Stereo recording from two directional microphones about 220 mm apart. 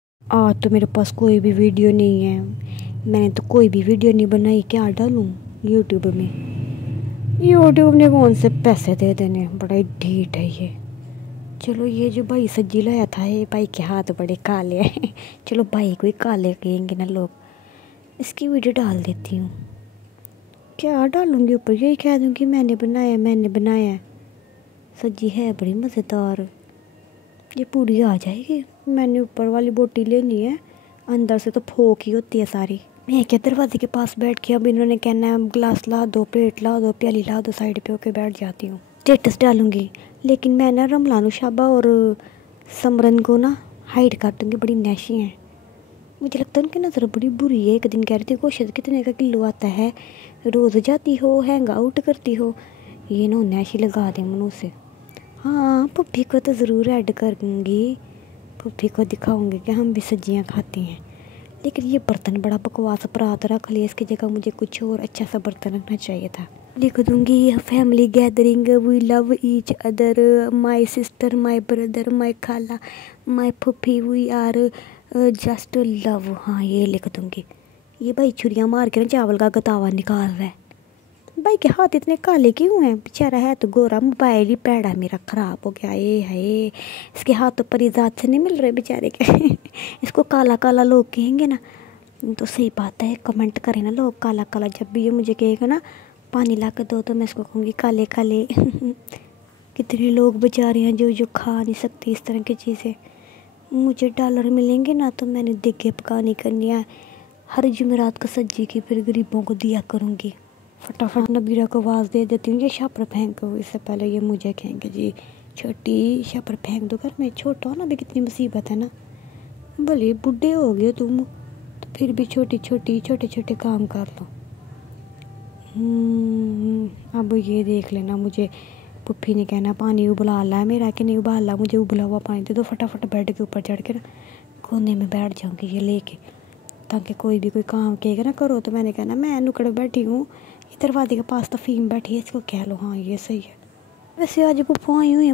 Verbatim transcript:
आ तो मेरे पास कोई भी वीडियो नहीं है, मैंने तो कोई भी वीडियो नहीं बनाई, क्या डालूँ यूट्यूब में? यूट्यूब ने कौन से पैसे दे देने, बड़ा ही ढीठ है ये। चलो ये जो भाई सज्जी लाया था, ये भाई के हाथ बड़े काले हैं चलो भाई को ही काले कहेंगे ना लोग। इसकी वीडियो डाल देती हूँ। क्या डालूँगी ऊपर? यही कह दूँगी मैंने बनाया मैंने बनाया। सज्जी है बड़ी मज़ेदार, ये पूरी आ जाएगी। मैंने ऊपर वाली बोटी लेनी है, अंदर से तो फोक ही होती है सारी। मैं क्या दरवाजे के पास बैठ के अब इन्होंने कहना है गिलास ला दो, प्लेट ला दो, प्याली ला दो, साइड पे होके बैठ जाती हूँ। स्टेटस डालूँगी, लेकिन मैं ना रमलान शाबा और समरन को ना हाइड कर दूँगी, बड़ी नैशी हैं। मुझे लगता है उनकी नज़र बड़ी बुरी है। एक दिन कह रही थी गोश्त कितने का किलो आता है, रोज़ जाती हो, हैंग आउट करती हो, ये ना नैशी लगा दें मुँह से। हाँ पुप्पी को तो ज़रूर ऐड करूँगी, पुप्पी को दिखाऊँगी कि हम भी सब्जियाँ खाते हैं। लेकिन ये बर्तन बड़ा बकवास परात रख लिया, इसकी जगह मुझे कुछ और अच्छा सा बर्तन रखना चाहिए था। लिख दूँगी family gathering, we love each other, my sister, my brother, माई खाला, माई puppy, we are just love. हाँ ये लिख दूँगी। ये भाई छुरियाँ मार के ना चावल का गतावा निकाल रहा है। भाई के हाथ इतने काले क्यों हैं? बेचारा है तो गोरा, मोबाइल ही पैड़ा मेरा ख़राब हो गया। ये है इसके हाथों पर इजाज़त से नहीं मिल रहे बेचारे के इसको काला काला लोग कहेंगे ना तो सही बात है, कमेंट करें ना लोग काला काला। जब भी ये मुझे कहेगा ना पानी ला कर दो तो मैं इसको कहूँगी काले काले कितने लोग बेचारे हैं जो जो खा नहीं सकते इस तरह की चीज़ें। मुझे डॉलर मिलेंगे ना तो मैंने देखे पकानी करनी है, हर जुमेरात को सब्जी की फिर गरीबों को दिया करूँगी। फटाफट नबीरा को आवाज़ दे देती हूँ, ये शापर फेंक दो। इससे पहले ये मुझे कहेंगे जी छोटी शापर फेंक दो, घर में छोटा हो ना भी कितनी मुसीबत है ना। भले बूढ़े हो गए तुम तो फिर भी छोटी छोटी छोटे छोटे काम कर लो। अब ये देख लेना, मुझे पुप्पी ने कहना पानी उबला ला है मेरा कि नहीं उबाल ला, मुझे उबला हुआ पानी दे दो। फटाफट बेड के ऊपर चढ़ के ना कोने में बैठ जाऊँगी ये लेके, ताकि कोई भी कोई काम कहेगा ना करो तो मैंने कहना मैं नुकड़ बैठी हूँ, दरवाजे के पास तो फ़ीम बैठी है, इसको कह लो। हाँ ये सही है। वैसे आज वो आई हुई है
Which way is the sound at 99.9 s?
45° left (ahead or behind).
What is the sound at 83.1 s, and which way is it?
A woman's voice, 40° left (ahead or behind).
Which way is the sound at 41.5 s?
35° left (ahead or behind).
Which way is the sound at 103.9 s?
40° left (ahead or behind).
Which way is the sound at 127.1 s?
35° left (ahead or behind).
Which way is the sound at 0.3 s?
40° left (ahead or behind).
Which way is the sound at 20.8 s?
40° left (ahead or behind).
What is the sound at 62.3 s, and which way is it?
A woman's voice, 40° left (ahead or behind).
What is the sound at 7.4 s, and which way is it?
A woman's voice, 35° left (ahead or behind).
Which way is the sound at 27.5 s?
40° left (ahead or behind).